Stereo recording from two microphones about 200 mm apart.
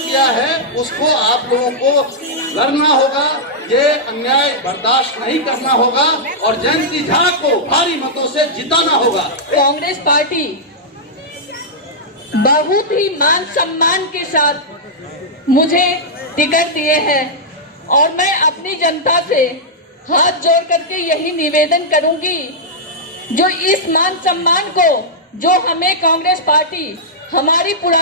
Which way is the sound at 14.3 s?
45° left (ahead or behind).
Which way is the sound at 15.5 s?
45° left (ahead or behind).